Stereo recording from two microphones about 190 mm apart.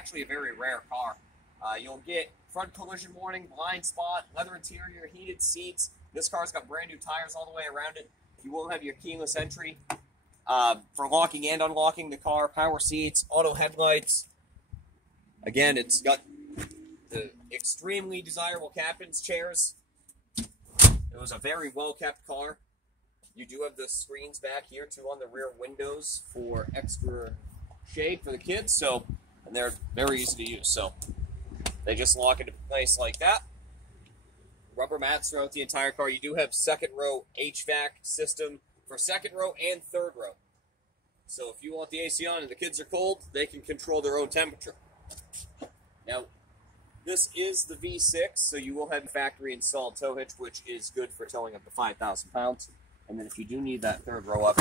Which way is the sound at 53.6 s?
40° right (ahead or behind).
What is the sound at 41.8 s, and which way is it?
Speech, 60° right (ahead or behind).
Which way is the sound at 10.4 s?
5° right (ahead or behind).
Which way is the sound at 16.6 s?
45° right (ahead or behind).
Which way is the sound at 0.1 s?
5° right (ahead or behind).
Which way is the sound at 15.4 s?
55° right (ahead or behind).